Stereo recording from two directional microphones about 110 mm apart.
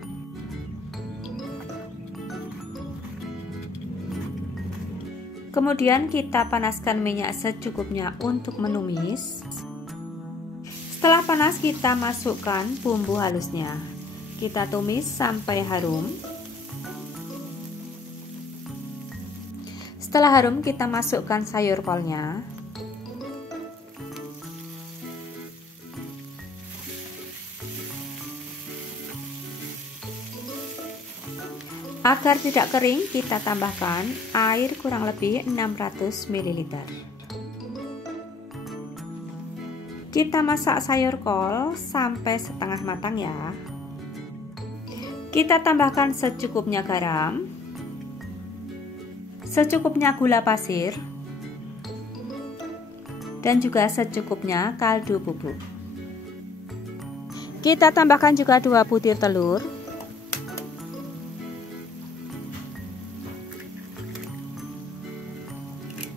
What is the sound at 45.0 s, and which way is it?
A woman's voice, 25° left (ahead or behind).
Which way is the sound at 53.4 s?
25° left (ahead or behind).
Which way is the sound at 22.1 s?
30° left (ahead or behind).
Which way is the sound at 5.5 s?
25° left (ahead or behind).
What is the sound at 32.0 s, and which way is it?
A woman's voice, 25° left (ahead or behind).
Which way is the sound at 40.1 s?
35° left (ahead or behind).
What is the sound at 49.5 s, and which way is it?
A woman's voice, 25° left (ahead or behind).